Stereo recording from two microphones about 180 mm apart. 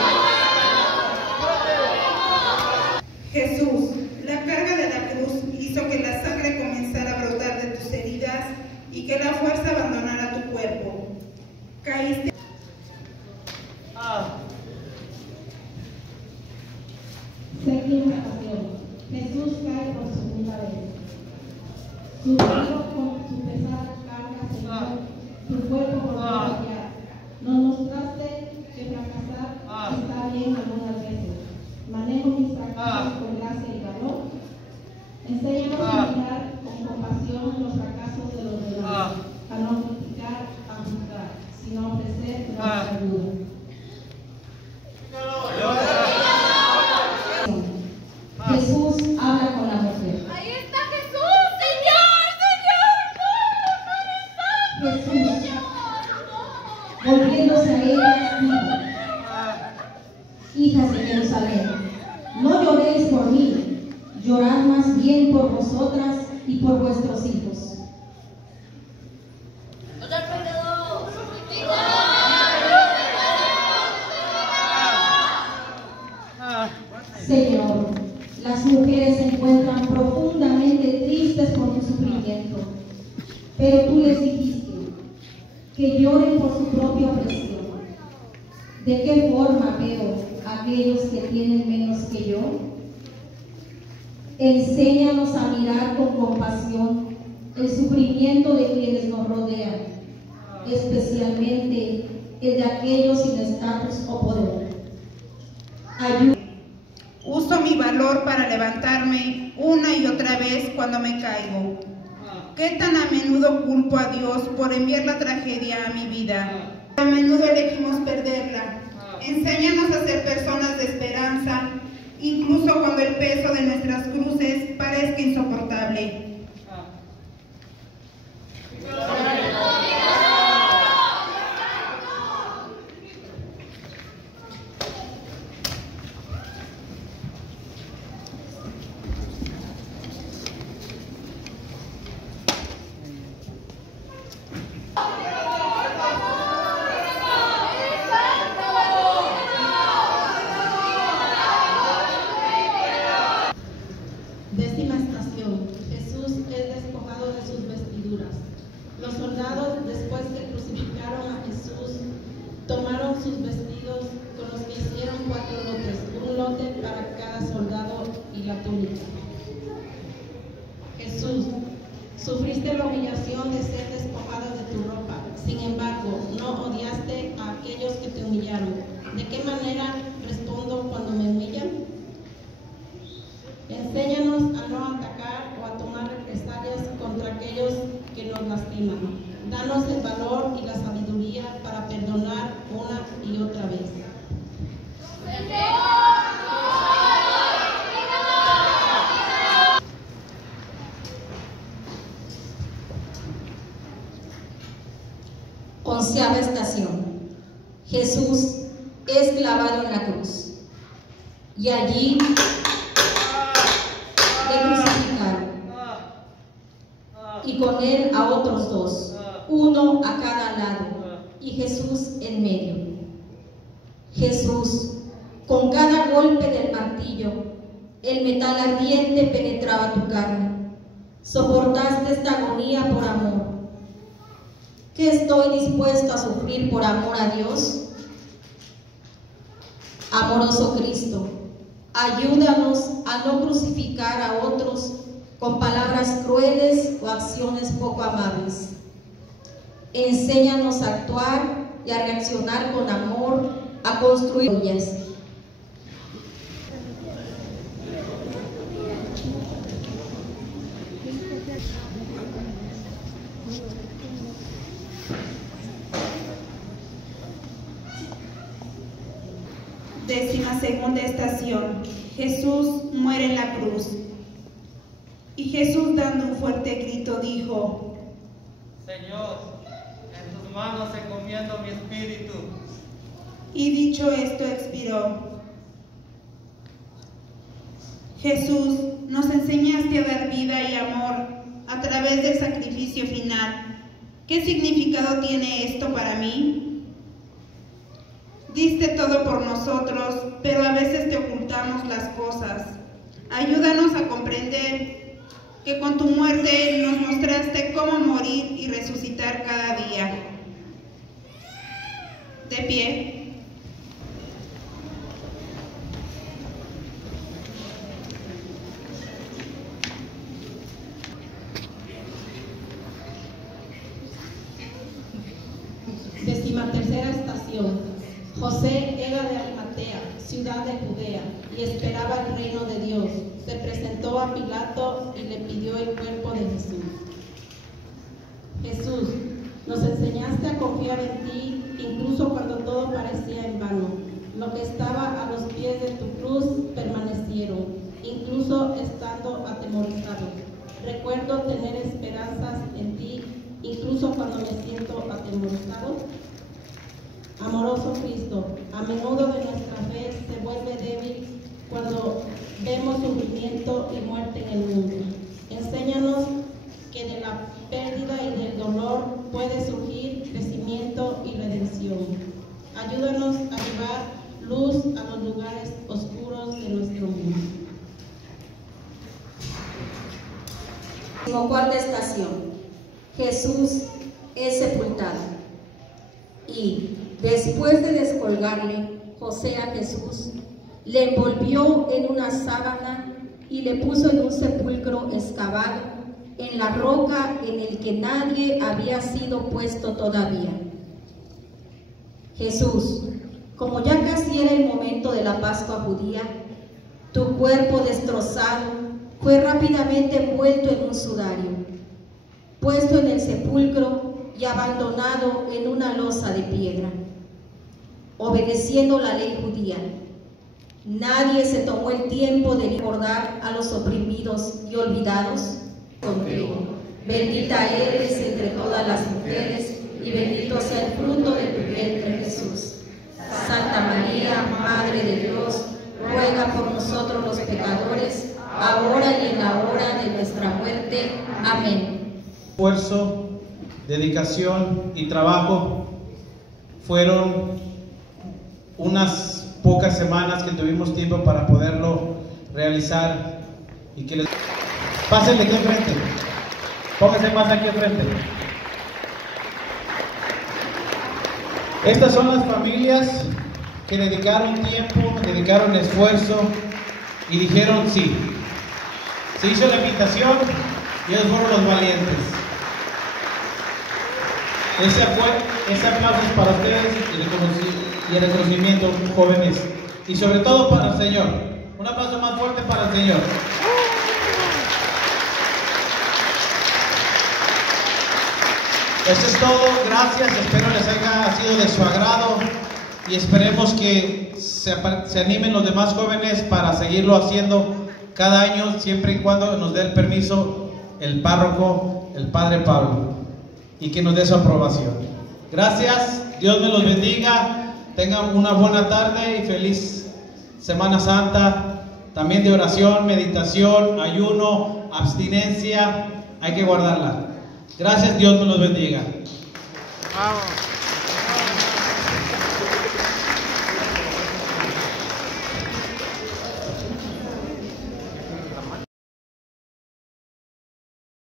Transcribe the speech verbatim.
Jesús, la carga de la cruz hizo que la sangre comenzara a brotar de tus heridas y que la fuerza abandonara tu cuerpo. Caíste. Ah. Séptima estación. Jesús cae por segunda vez. Subido con su pesada carga, Señor, tu cuerpo volvió a fallar. Nos mostraste que fracasar está bien algunas veces. Manejo mis fracasos con gracia y valor. Enséñanos a mirar con compasión los fracasos de los demás, a no criticar, a juzgar, sino ofrecer nuestra ayuda. Jesús habla con la mujer. ¡Ahí está Jesús! ¡Señor! ¡Señor! ¡No! ¡No está! Jesús, no, no. Volviéndose a ella, dijo: hijas de Jerusalén, no lloréis por mí, llorad más bien por vosotras y por vuestros hijos. Señor, las mujeres se encuentran profundamente tristes por tu sufrimiento, pero tú les dijiste que lloren por su propia opresión. ¿De qué forma veo a aquellos que tienen menos que yo? Enséñanos a mirar con compasión el sufrimiento de quienes nos rodean, especialmente el de aquellos sin estatus o poder. Ayúdanos. Uso mi valor para levantarme una y otra vez cuando me caigo. ¿Qué tan a menudo culpo a Dios por enviar la tragedia a mi vida? A menudo elegimos perderla. Enséñanos a ser personas de esperanza, incluso cuando el peso de nuestras cruces parezca insoportable. Décima estación. Jesús es despojado de sus vestiduras. Los soldados, después que crucificaron a Jesús, tomaron sus vestidos, con los que hicieron cuatro lotes, un lote para cada soldado y la túnica. Jesús, sufriste la humillación de ser despojado de tu ropa. Sin embargo, no odiaste a aquellos que te humillaron. ¿De qué manera respondo cuando me humillan? Enséñanos a no atacar o a tomar represalias contra aquellos que nos lastiman. Danos el valor y la sabiduría para perdonar una y otra vez. Onceava estación. Jesús es clavado en la cruz. Y allí y con él a otros dos, uno a cada lado, y Jesús en medio. Jesús, con cada golpe del martillo, el metal ardiente penetraba tu carne. Soportaste esta agonía por amor. ¿Qué estoy dispuesto a sufrir por amor a Dios? Amoroso Cristo, ayúdanos a no crucificar a otros con palabras crueles o acciones poco amables. Enséñanos a actuar y a reaccionar con amor, a construir ellas. Décima segunda estación. Jesús muere en la cruz. Y Jesús, dando un fuerte grito, dijo: Señor, en tus manos encomiendo mi espíritu. Y dicho esto, expiró. Jesús, nos enseñaste a dar vida y amor a través del sacrificio final. ¿Qué significado tiene esto para mí? Diste todo por nosotros, pero a veces te ocultamos las cosas. Ayúdanos a comprender que con tu muerte nos mostraste cómo morir y resucitar cada día. De pie. Decimatercera estación. José era de Arimatea, ciudad de Judea, y esperaba el reino de Dios. Se presentó a Pilato y le pidió el cuerpo de Jesús. Jesús, nos enseñaste a confiar en ti, incluso cuando todo parecía en vano. Lo que estaba a los pies de tu cruz permanecieron, incluso estando atemorizados. Recuerdo tener esperanzas en ti, incluso cuando me siento atemorizado. Amoroso Cristo, a menudo de nuestra fe se vuelve débil cuando vemos sufrimiento y muerte en el mundo. Enséñanos que de la pérdida y del dolor puede surgir crecimiento y redención. Ayúdanos a llevar luz a los lugares oscuros de nuestro mundo. Cuarta estación. Jesús es sepultado. Y después de descolgarle José a Jesús, le envolvió en una sábana y le puso en un sepulcro excavado en la roca en el que nadie había sido puesto todavía. Jesús, como ya casi era el momento de la Pascua judía, tu cuerpo destrozado fue rápidamente envuelto en un sudario, puesto en el sepulcro y abandonado en una losa de piedra. Obedeciendo la ley judía, nadie se tomó el tiempo de recordar a los oprimidos y olvidados. Contigo, bendita eres entre todas las mujeres, y bendito sea el fruto de tu vientre, Jesús. Santa María, Madre de Dios, ruega por nosotros los pecadores, ahora y en la hora de nuestra muerte. Amén. Esfuerzo, dedicación y trabajo. Fueron unas pocas semanas que tuvimos tiempo para poderlo realizar y que les... Pásenle aquí enfrente. Pónganse más aquí enfrente. Estas son las familias que dedicaron tiempo, dedicaron esfuerzo y dijeron sí. Se hizo la invitación y ellos fueron los valientes. Ese, fue, ese aplauso es para ustedes y el reconocimiento, jóvenes. Y sobre todo para el Señor. Un aplauso más fuerte para el Señor. Eso es todo, gracias, espero les haya sido de su agrado y esperemos que se, se animen los demás jóvenes para seguirlo haciendo cada año, siempre y cuando nos dé el permiso el párroco, el Padre Pablo, y que nos dé su aprobación. Gracias, Dios me los bendiga, tengan una buena tarde y feliz Semana Santa, también de oración, meditación, ayuno, abstinencia, hay que guardarla. Gracias, Dios me los bendiga. Vamos.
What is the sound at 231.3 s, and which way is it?
A woman's voice, 30° right (ahead or behind).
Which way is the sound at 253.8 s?
15° left (ahead or behind).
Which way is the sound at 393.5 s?
25° right (ahead or behind).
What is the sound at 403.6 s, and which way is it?
A woman's voice, 20° right (ahead or behind).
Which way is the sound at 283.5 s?
25° right (ahead or behind).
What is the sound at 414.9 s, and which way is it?
A woman's voice, 25° right (ahead or behind).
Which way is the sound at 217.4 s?
25° right (ahead or behind).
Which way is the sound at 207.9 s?
25° right (ahead or behind).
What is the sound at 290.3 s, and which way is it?
A woman's voice, 30° right (ahead or behind).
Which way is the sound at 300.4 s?
30° right (ahead or behind).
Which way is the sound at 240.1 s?
25° right (ahead or behind).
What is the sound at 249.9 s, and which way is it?
A woman's voice, 20° left (ahead or behind).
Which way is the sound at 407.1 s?
20° right (ahead or behind).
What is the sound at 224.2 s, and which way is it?
A woman's voice, 25° right (ahead or behind).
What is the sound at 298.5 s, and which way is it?
A woman's voice, 30° right (ahead or behind).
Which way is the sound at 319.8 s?
Centre (ahead or behind).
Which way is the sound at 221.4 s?
25° right (ahead or behind).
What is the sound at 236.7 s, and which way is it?
A woman's voice, 30° right (ahead or behind).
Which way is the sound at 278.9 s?
Centre (ahead or behind).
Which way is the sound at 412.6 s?
25° right (ahead or behind).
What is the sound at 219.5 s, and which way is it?
A woman's voice, 25° right (ahead or behind).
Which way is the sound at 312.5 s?
25° right (ahead or behind).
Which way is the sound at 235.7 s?
45° right (ahead or behind).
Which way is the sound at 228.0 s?
30° right (ahead or behind).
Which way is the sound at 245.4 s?
5° left (ahead or behind).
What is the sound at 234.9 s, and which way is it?
A woman's voice, 25° right (ahead or behind).